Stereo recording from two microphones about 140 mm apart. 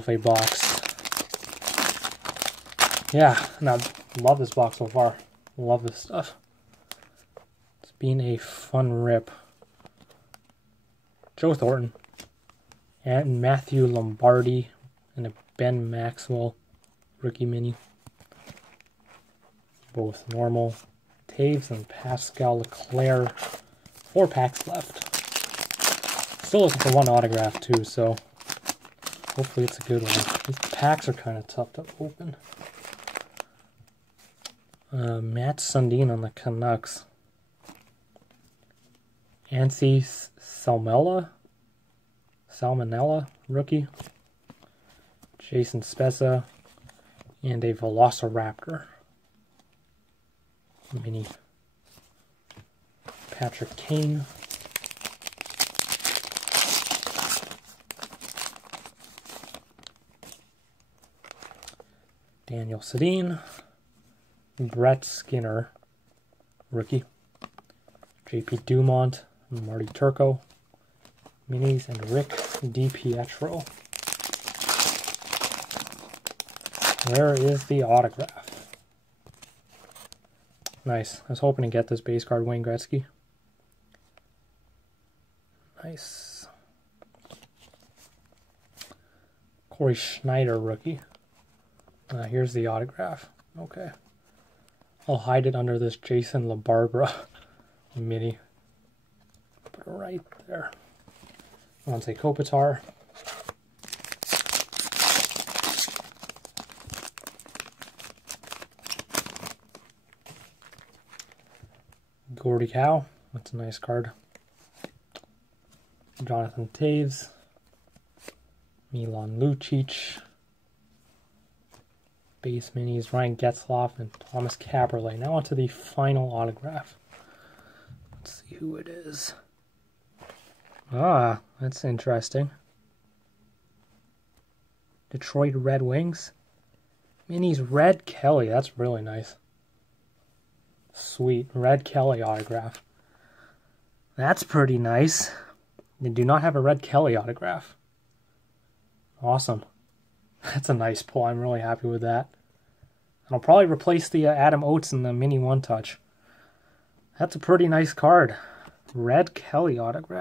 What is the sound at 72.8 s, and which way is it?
Crumpling, 15° right (ahead or behind).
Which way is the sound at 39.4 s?
10° right (ahead or behind).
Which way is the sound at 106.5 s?
10° right (ahead or behind).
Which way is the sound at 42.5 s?
10° right (ahead or behind).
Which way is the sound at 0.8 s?
5° left (ahead or behind).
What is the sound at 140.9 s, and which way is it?
Speech, 15° right (ahead or behind).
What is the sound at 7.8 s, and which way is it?
Speech, 5° right (ahead or behind).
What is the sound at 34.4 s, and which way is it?
Speech, centre (ahead or behind).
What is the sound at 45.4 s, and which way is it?
Speech, 10° right (ahead or behind).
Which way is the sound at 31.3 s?
15° right (ahead or behind).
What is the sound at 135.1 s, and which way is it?
Speech, 5° right (ahead or behind).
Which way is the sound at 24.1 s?
5° right (ahead or behind).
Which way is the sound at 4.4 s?
25° right (ahead or behind).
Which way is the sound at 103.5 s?
40° right (ahead or behind).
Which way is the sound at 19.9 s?
15° right (ahead or behind).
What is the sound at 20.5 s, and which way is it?
Speech, 5° right (ahead or behind).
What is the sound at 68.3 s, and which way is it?
Speech, 10° right (ahead or behind).